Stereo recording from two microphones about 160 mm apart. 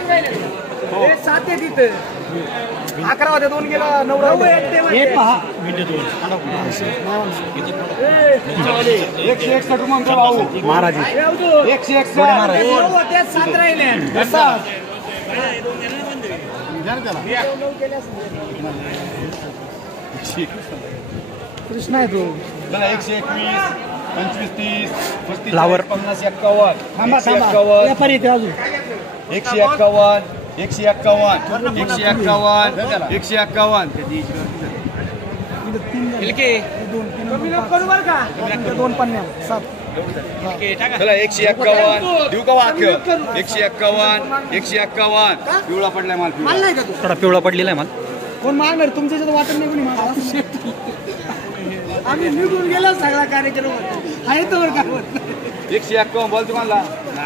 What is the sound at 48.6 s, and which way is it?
A man's voice, 80° left.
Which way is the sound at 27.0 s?
50° right (ahead or behind).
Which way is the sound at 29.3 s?
50° left (ahead or behind).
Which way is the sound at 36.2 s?
90° left.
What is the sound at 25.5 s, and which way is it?
A man's voice, 15° left (ahead or behind).